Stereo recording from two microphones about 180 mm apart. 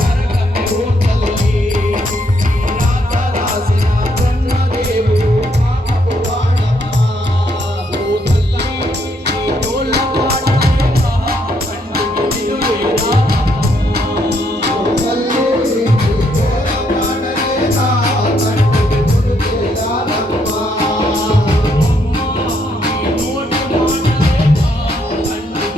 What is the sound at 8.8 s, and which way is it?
Music, 70° right (ahead or behind).